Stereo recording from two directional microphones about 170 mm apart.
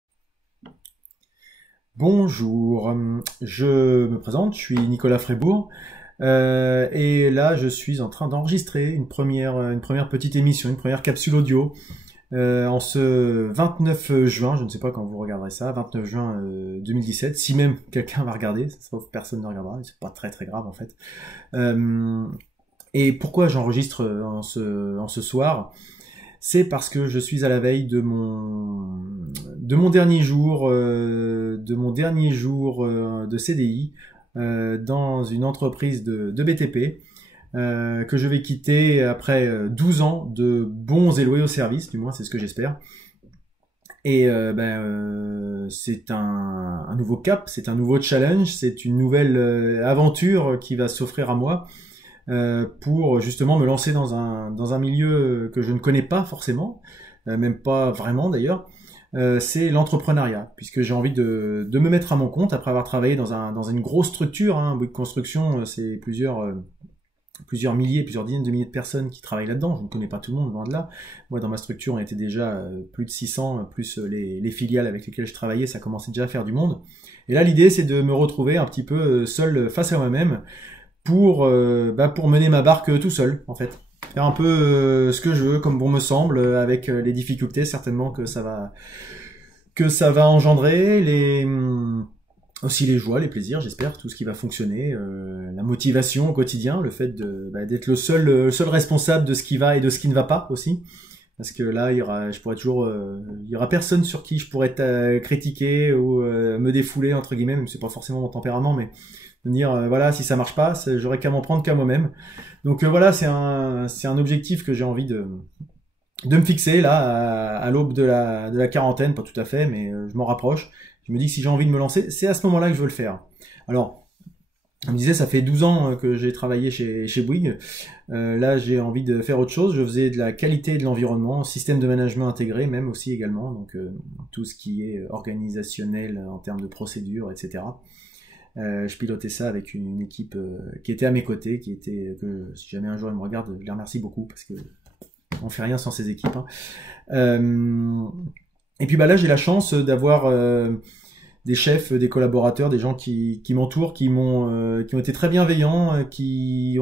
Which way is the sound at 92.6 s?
15° right (ahead or behind).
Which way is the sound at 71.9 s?
15° right (ahead or behind).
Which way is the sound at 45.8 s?
20° right (ahead or behind).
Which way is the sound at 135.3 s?
15° right (ahead or behind).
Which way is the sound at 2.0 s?
20° right (ahead or behind).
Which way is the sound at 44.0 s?
20° right (ahead or behind).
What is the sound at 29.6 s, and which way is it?
Speech, 15° right (ahead or behind).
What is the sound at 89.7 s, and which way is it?
Speech, 15° right (ahead or behind).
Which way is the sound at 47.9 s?
20° right (ahead or behind).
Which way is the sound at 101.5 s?
15° right (ahead or behind).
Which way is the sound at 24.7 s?
15° right (ahead or behind).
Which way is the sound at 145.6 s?
20° right (ahead or behind).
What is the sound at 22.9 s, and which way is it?
Speech, 15° right (ahead or behind).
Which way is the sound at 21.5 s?
20° right (ahead or behind).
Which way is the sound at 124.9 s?
15° right (ahead or behind).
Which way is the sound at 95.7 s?
15° right (ahead or behind).